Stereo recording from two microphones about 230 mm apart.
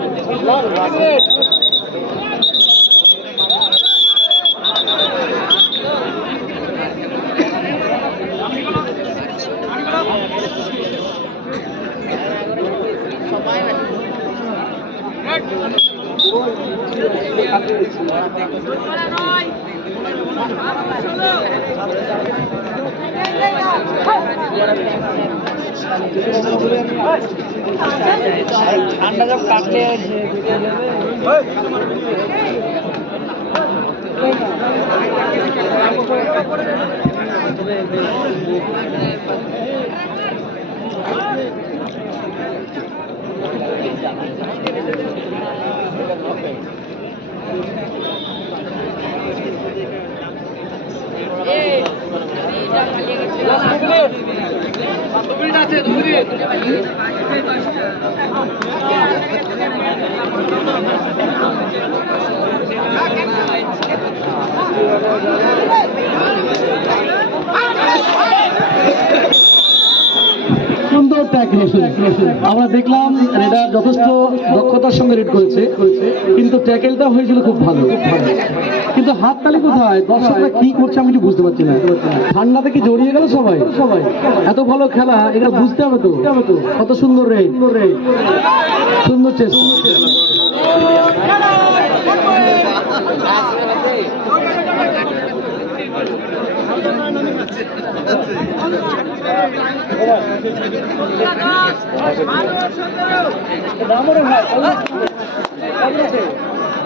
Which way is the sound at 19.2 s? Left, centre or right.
Centre.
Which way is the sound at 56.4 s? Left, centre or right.
Right.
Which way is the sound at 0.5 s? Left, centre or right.
Left.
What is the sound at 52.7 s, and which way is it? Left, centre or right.
Speech, right.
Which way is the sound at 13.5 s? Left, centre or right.
Right.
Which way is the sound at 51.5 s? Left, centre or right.
Right.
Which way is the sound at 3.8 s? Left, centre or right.
Left.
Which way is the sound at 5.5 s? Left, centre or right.
Centre.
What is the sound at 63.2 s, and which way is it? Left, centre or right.
Speech, right.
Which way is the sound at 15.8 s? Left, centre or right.
Left.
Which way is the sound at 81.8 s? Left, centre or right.
Left.